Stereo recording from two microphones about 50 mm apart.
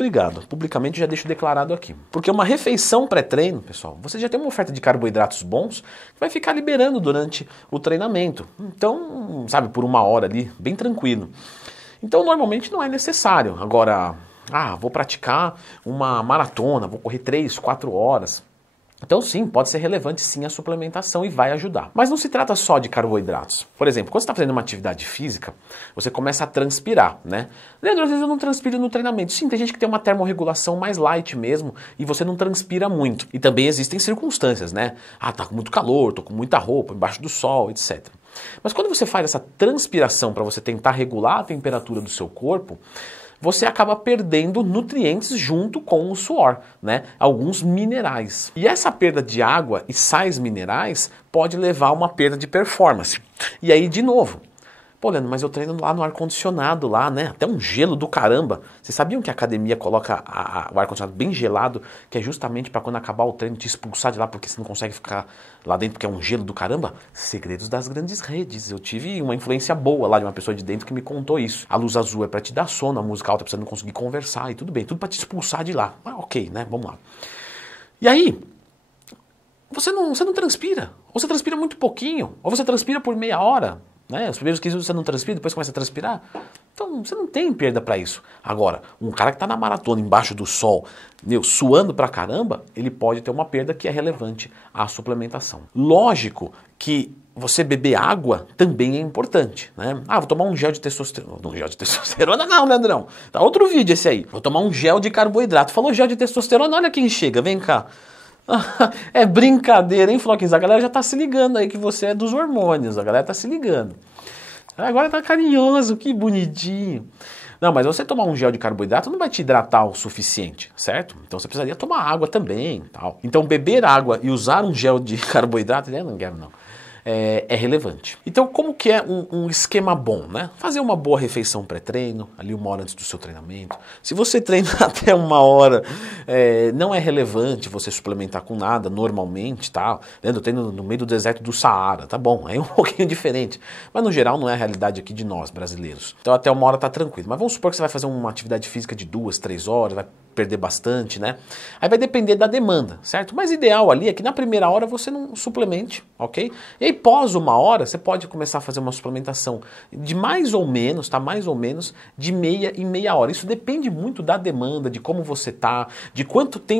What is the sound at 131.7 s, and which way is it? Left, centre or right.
Speech, left.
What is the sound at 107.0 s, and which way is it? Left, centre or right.
Speech, centre.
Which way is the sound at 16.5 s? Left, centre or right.
Left.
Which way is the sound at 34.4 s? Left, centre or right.
Left.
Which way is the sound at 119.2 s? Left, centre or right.
Left.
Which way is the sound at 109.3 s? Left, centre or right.
Centre.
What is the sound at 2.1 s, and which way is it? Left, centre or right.
Speech, centre.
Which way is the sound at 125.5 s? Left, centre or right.
Left.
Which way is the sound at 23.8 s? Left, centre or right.
Left.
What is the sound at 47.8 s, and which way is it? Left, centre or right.
Speech, left.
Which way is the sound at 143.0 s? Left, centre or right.
Left.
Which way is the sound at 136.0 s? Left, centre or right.
Left.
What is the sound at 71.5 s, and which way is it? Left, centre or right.
Speech, left.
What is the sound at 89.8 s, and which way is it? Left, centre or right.
Speech, centre.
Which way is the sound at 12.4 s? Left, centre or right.
Left.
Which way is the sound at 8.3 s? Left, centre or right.
Left.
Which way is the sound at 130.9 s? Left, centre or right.
Centre.